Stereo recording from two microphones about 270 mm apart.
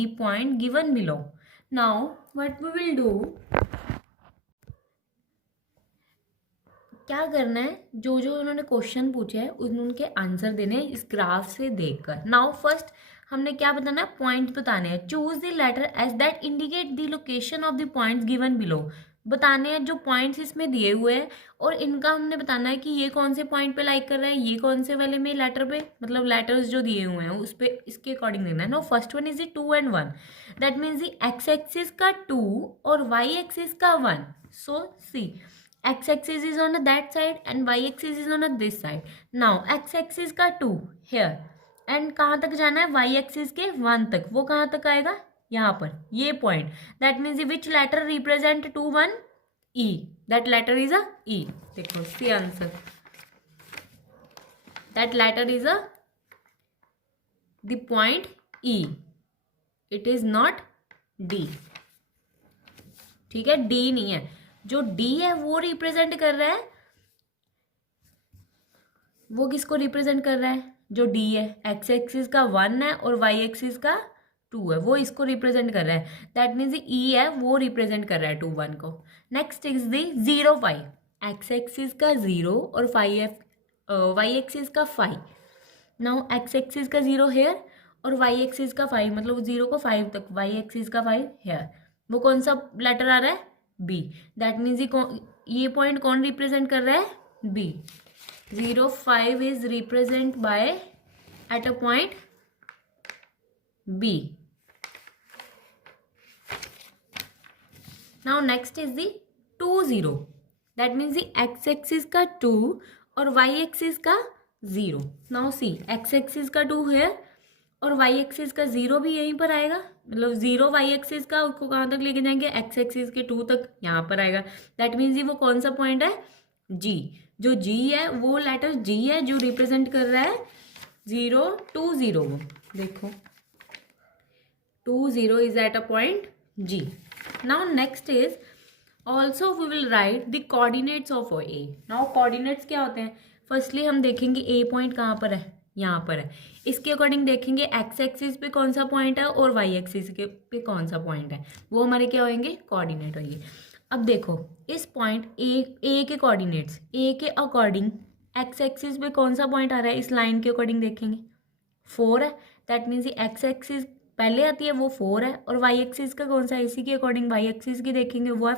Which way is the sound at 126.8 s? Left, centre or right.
Left.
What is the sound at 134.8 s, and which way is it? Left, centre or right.
A woman's voice, left.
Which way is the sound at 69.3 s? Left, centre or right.
Left.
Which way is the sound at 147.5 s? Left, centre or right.
Left.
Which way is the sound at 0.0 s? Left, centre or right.
Left.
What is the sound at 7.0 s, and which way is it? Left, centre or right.
A woman's voice, left.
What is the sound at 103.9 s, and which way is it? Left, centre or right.
A woman's voice, left.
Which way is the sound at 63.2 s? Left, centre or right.
Left.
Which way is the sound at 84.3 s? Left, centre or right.
Left.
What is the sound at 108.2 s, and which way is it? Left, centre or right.
A woman's voice, left.